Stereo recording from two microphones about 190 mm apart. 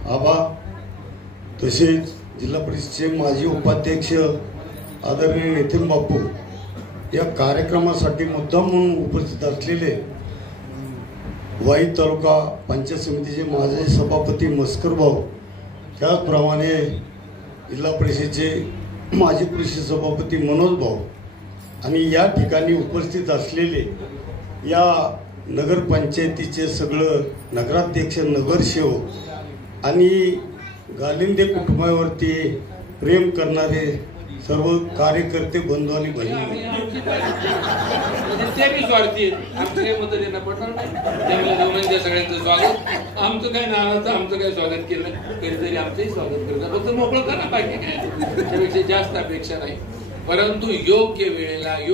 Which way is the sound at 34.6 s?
55° right (ahead or behind).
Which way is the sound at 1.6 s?
55° right (ahead or behind).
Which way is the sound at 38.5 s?
60° right (ahead or behind).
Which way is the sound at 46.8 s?
60° right (ahead or behind).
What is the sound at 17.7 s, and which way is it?
A man's voice, 55° right (ahead or behind).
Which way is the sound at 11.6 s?
55° right (ahead or behind).